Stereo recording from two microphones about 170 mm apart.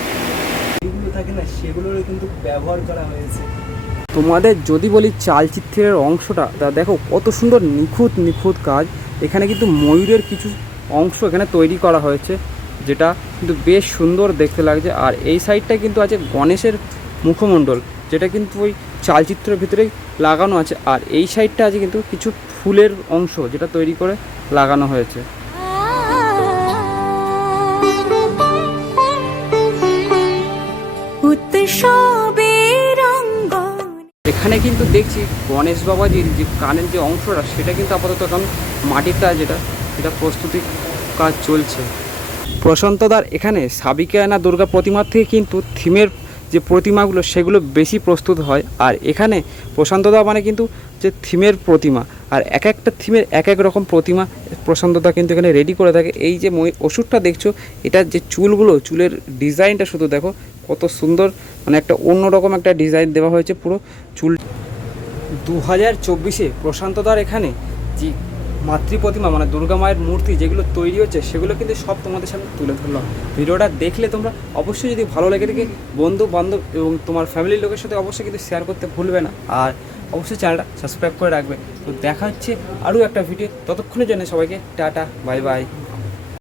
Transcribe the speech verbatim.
এগুলো থাকে না, সেগুলোরও কিন্তু ব্যবহার করা হয়েছে। তোমাদের যদি বলি চালচিত্রের অংশটা, তা দেখো কত সুন্দর নিখুঁত নিখুঁত কাজ। এখানে কিন্তু ময়ূরের কিছু অংশ এখানে তৈরি করা হয়েছে, যেটা কিন্তু বেশ সুন্দর দেখতে লাগছে। আর এই সাইডটা কিন্তু আছে গণেশের মুখমণ্ডল, যেটা কিন্তু ওই চালচিত্রের ভিতরে লাগানো আছে। আর এই সাইডটা আছে কিন্তু কিছু ফুলের অংশ, যেটা তৈরি করে লাগানো হয়েছে। এখানে কিন্তু দেখছি গণেশ বাবাজির যে কানের যে অংশটা, সেটা কিন্তু আপাতত এখন মাটির কাজ, যেটা সেটা প্রস্তুতি কাজ চলছে। প্রশান্তদার এখানে সাবিকায়না দুর্গা প্রতিমার থেকে কিন্তু থিমের যে প্রতিমাগুলো সেগুলো বেশি প্রস্তুত হয়। আর এখানে প্রশান্তদা মানে কিন্তু যে থিমের প্রতিমা, আর এক একটা থিমের এক এক রকম প্রতিমা প্রশান্তদা কিন্তু এখানে রেডি করে থাকে। এই যে ওষুধটা দেখছো, এটার যে চুলগুলো, চুলের ডিজাইনটা শুধু দেখো কত সুন্দর, মানে একটা অন্যরকম একটা ডিজাইন দেওয়া হয়েছে পুরো চুল। দু হাজার চব্বিশে প্রশান্তদার এখানে যে মাতৃ প্রতিমা মানে দুর্গা মায়ের মূর্তি যেগুলো তৈরি হচ্ছে, সেগুলো কিন্তু সব তোমাদের সামনে তুলে ধরলাম। ভিডিওটা দেখলে তোমরা অবশ্যই যদি ভালো লেগে থাকে, বন্ধু বান্ধব এবং তোমার ফ্যামিলির লোকের সাথে অবশ্যই কিন্তু শেয়ার করতে ভুলবে না। আর অবশ্যই চ্যানেলটা সাবস্ক্রাইব করে রাখবে। তো দেখা হচ্ছে আরও একটা ভিডিও, ততক্ষণের জন্য সবাইকে টাটা, বাই বাই।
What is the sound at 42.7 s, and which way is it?
Speech, 15° right (ahead or behind).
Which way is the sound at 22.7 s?
5° right (ahead or behind).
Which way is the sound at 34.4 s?
Centre (ahead or behind).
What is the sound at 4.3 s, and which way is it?
Speech, 15° right (ahead or behind).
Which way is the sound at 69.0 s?
Centre (ahead or behind).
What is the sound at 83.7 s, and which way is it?
Speech, centre (ahead or behind).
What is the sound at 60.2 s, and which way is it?
Speech, 15° right (ahead or behind).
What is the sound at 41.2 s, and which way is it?
Speech, centre (ahead or behind).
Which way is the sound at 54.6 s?
10° right (ahead or behind).